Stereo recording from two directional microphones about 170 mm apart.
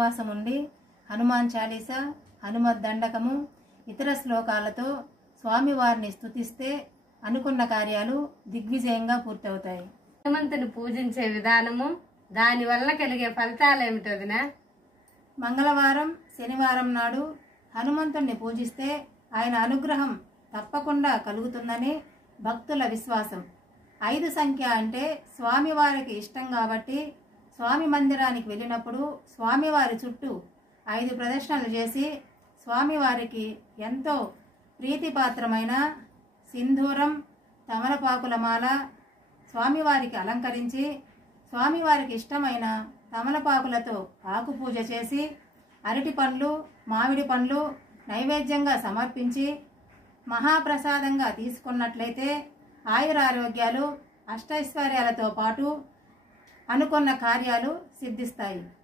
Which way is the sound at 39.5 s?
15° right (ahead or behind).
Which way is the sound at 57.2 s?
20° right (ahead or behind).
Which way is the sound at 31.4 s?
20° right (ahead or behind).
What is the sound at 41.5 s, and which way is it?
A woman's voice, 20° right (ahead or behind).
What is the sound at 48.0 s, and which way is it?
A woman's voice, 20° right (ahead or behind).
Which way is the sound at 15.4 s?
20° right (ahead or behind).